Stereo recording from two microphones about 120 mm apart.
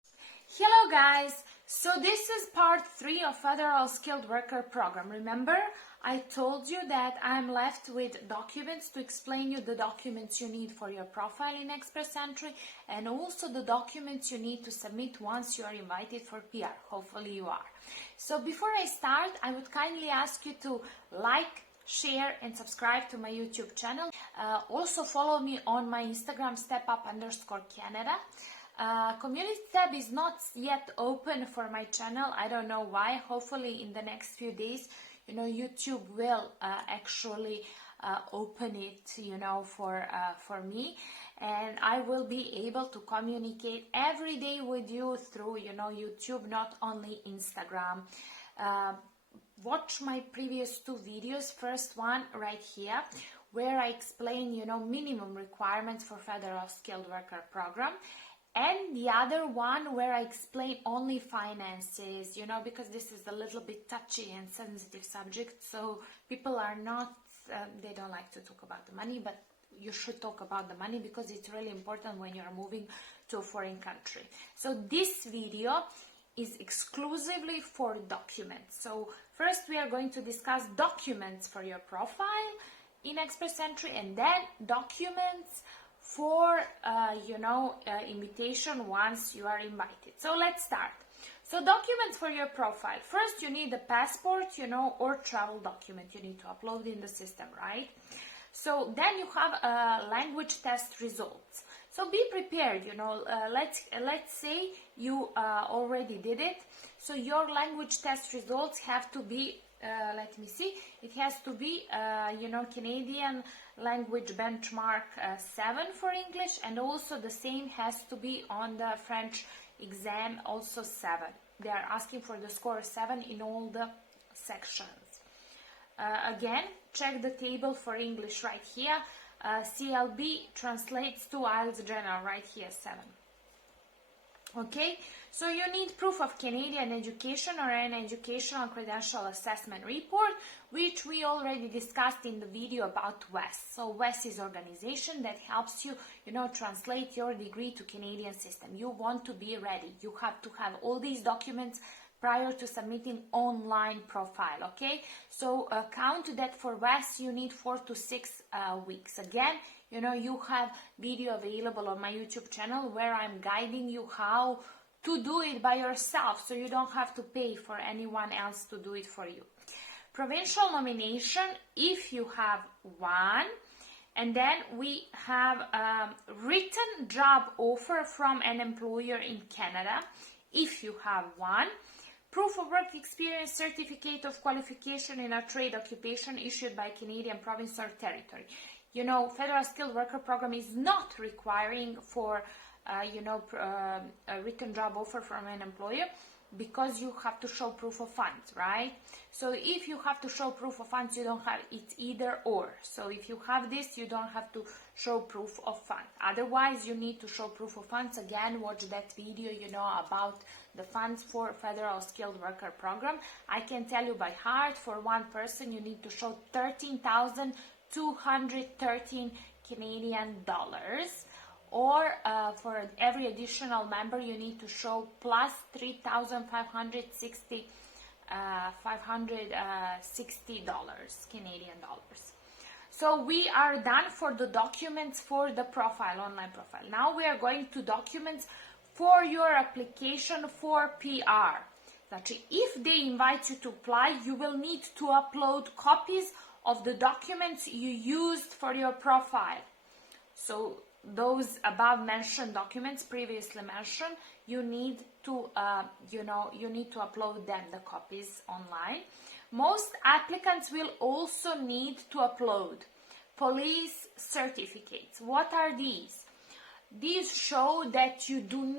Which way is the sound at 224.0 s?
15° right (ahead or behind).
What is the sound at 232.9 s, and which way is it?
A woman's voice, 20° right (ahead or behind).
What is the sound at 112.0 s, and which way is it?
A woman's voice, 20° right (ahead or behind).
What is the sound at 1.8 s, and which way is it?
A woman's voice, 20° right (ahead or behind).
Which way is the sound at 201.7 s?
20° right (ahead or behind).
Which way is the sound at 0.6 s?
20° right (ahead or behind).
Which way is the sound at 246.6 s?
20° right (ahead or behind).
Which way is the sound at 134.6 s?
20° right (ahead or behind).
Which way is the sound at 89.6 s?
20° right (ahead or behind).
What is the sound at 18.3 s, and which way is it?
A woman's voice, 20° right (ahead or behind).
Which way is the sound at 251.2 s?
15° right (ahead or behind).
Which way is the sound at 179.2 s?
20° right (ahead or behind).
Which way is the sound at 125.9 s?
20° right (ahead or behind).